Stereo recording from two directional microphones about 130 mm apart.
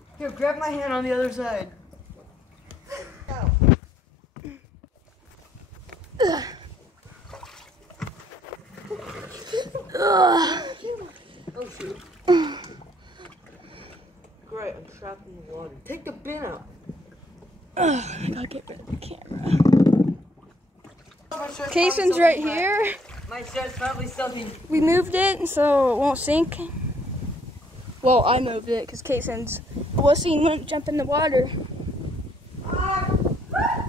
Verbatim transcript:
Here, grab my hand on the other side. Oh, shoot. Great, I'm trapped in the water. Take the bin out. Ugh, I gotta get rid of the camera. Cason's right here. My shirt's probably soaking. We moved it so it won't sink. Well, I moved it because Cason's wussy wouldn't jump in the water.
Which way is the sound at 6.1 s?
30° right (ahead or behind).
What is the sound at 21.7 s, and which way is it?
Speech, 10° right (ahead or behind).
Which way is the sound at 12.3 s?
35° right (ahead or behind).